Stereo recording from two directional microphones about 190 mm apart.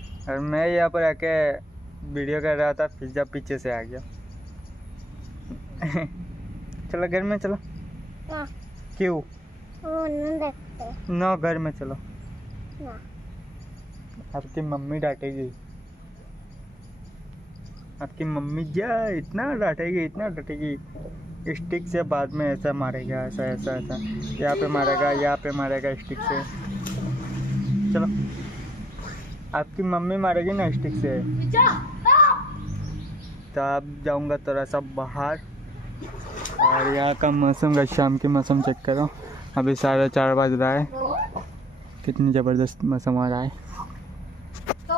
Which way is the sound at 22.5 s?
5° right (ahead or behind).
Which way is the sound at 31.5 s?
45° left (ahead or behind).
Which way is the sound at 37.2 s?
40° right (ahead or behind).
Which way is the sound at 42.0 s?
35° right (ahead or behind).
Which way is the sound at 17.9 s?
5° right (ahead or behind).